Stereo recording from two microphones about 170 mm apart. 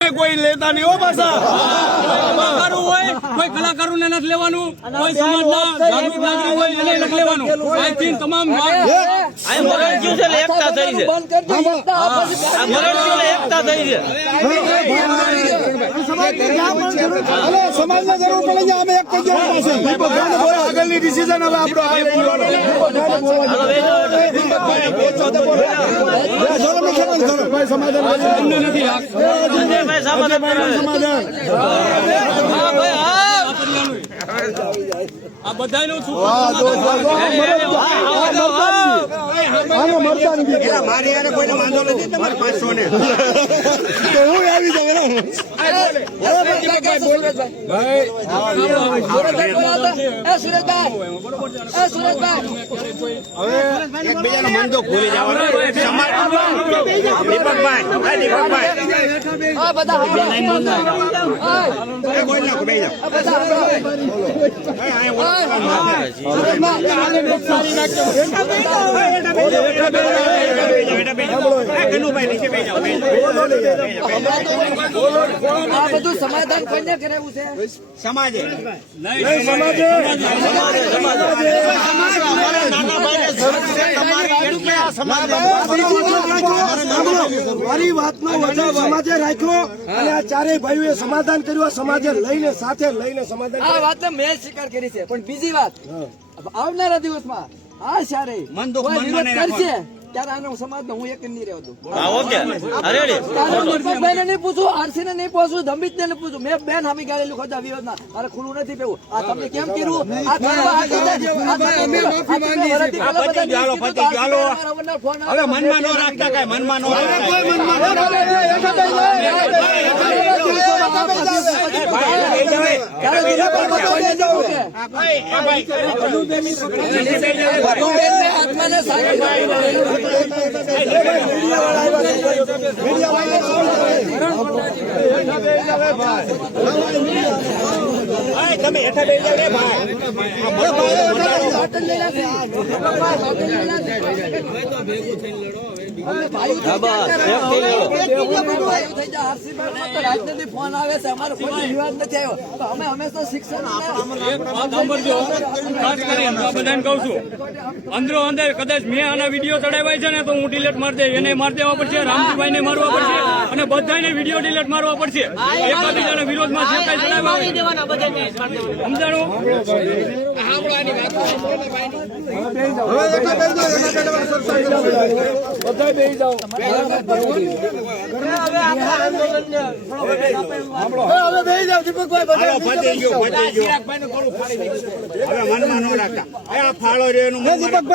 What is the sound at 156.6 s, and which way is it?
A man's voice, 5° right (ahead or behind).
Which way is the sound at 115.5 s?
35° left (ahead or behind).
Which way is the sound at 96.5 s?
30° right (ahead or behind).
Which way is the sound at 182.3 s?
55° left (ahead or behind).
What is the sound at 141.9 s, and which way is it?
Speech, 45° right (ahead or behind).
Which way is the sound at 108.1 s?
25° right (ahead or behind).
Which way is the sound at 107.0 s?
40° right (ahead or behind).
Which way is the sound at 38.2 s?
5° left (ahead or behind).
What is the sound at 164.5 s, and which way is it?
A man's voice, 10° right (ahead or behind).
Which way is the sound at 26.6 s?
45° right (ahead or behind).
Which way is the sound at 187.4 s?
40° right (ahead or behind).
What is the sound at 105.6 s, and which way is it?
Speech, 30° right (ahead or behind).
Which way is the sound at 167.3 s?
35° left (ahead or behind).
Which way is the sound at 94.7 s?
55° right (ahead or behind).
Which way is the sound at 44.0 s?
70° right (ahead or behind).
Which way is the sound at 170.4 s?
65° left (ahead or behind).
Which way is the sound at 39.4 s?
45° left (ahead or behind).